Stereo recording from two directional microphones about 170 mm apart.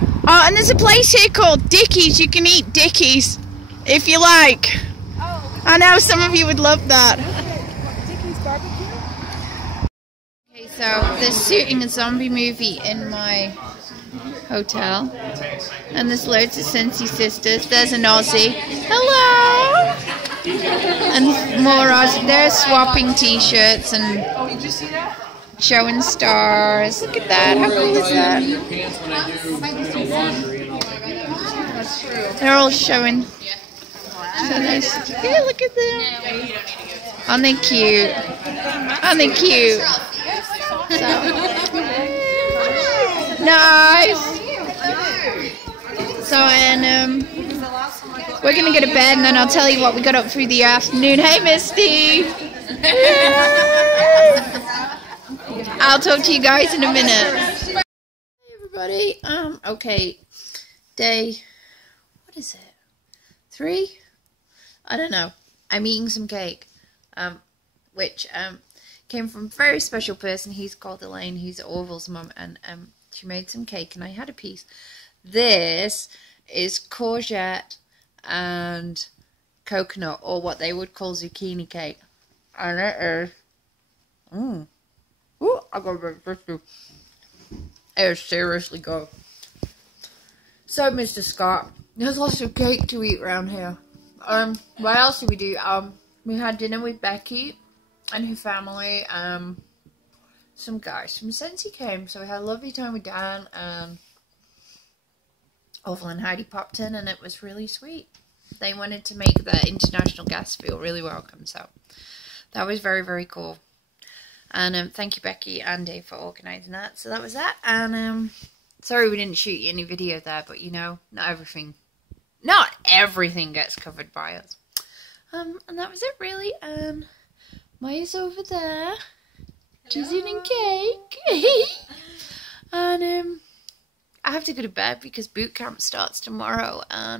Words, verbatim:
Oh, and there's a place here called Dickies. You can eat Dickies if you like. Oh, I know some of you would love that. Dickies barbecue? Okay, so they're shooting a zombie movie in my hotel. And there's loads of Sensi sisters. There's an Aussie. Hello! And more Aussie. They're swapping t-shirts and showing stars. Look at that. How cool is that? They're all showing. So nice. Yeah, look at them. Aren't they cute? Aren't they cute? So. Nice. So, and um, we're gonna go to bed, and then I'll tell you what we got up through the afternoon. Hey, Misty. I'll talk to you guys in a minute. Hey, everybody. Um. Okay. Day. What is it? Three? I don't know. I'm eating some cake. Um, which um came from a very special person. He's called Elaine. He's Orville's mum, and um she made some cake, and I had a piece. This is courgette and coconut, or what they would call zucchini cake. And it is, mmm. Ooh, I got this too. It is seriously good. So, Mister Scott, there's lots of cake to eat around here. Um, what else did we do? Um, we had dinner with Becky and her family. Um, some guys from Sensi came, so we had a lovely time with Dan and Orville and Heidi popped in, and it was really sweet. They wanted to make the international guests feel really welcome, so that was very, very cool. And um, thank you, Becky and Dave, for organising that. So that was that. And um, sorry we didn't shoot any video there, but you know, not everything, not everything gets covered by us. Um, and that was it, really. And Maya's over there. She's eating cake. And um. I have to go to bed because boot camp starts tomorrow, and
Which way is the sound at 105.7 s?
15° left (ahead or behind).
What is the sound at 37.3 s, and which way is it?
Speech, 10° right (ahead or behind).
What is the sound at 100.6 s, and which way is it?
Speech, 10° left (ahead or behind).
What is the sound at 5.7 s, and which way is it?
Speech, 15° left (ahead or behind).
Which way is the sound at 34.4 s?
5° right (ahead or behind).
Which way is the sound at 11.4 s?
5° left (ahead or behind).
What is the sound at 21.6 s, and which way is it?
Speech, 10° right (ahead or behind).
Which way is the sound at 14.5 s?
20° right (ahead or behind).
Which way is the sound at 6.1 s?
5° right (ahead or behind).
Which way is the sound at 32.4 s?
Centre (ahead or behind).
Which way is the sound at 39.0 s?
5° right (ahead or behind).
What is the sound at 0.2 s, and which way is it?
Speech, 15° left (ahead or behind).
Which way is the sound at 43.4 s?
15° right (ahead or behind).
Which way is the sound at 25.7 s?
Centre (ahead or behind).